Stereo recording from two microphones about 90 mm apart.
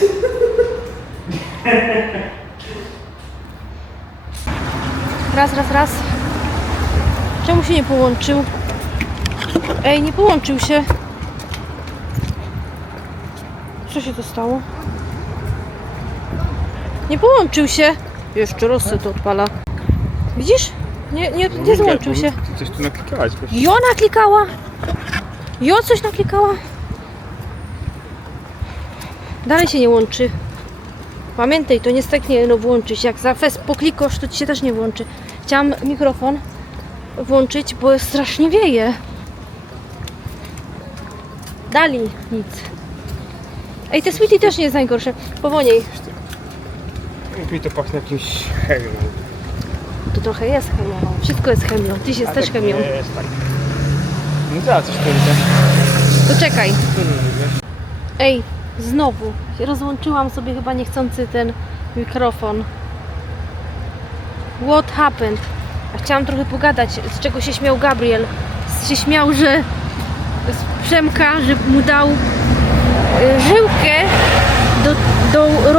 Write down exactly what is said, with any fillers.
Raz, raz, raz. Czemu się nie połączył? Ej, nie połączył się. Co się to stało? Nie połączył się. Jeszcze raz to odpala. Widzisz? Nie, nie, nie złączył się. Coś tu naklikałaś. Jo naklikała. Jo coś naklikała. Dalej się nie łączy. Pamiętaj, to nie steknie no włączyć. Jak za fest poklikasz, to ci się też nie włączy. Chciałam mikrofon włączyć, bo strasznie wieje. Dali nic. Ej, te sweetie też nie jest najgorsze. Powolniej. Mi to pachnie jakimś chemią. To trochę jest chemią. Wszystko jest chemią. Tyś jest też chemią. Nie jest tak. No zaraz coś powiedzieć. To czekaj. Ej, znowu. Rozłączyłam sobie chyba niechcący ten mikrofon. What happened? A chciałam trochę pogadać, z czego się śmiał Gabriel. Się śmiał, że z Przemka, że mu dał żyłkę do, do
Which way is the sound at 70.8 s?
5° left (ahead or behind).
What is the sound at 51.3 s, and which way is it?
Speech, 10° left (ahead or behind).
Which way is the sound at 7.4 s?
Centre (ahead or behind).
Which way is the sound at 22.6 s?
15° right (ahead or behind).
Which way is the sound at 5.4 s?
5° left (ahead or behind).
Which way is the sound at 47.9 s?
15° right (ahead or behind).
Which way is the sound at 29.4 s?
5° left (ahead or behind).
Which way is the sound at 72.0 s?
40° left (ahead or behind).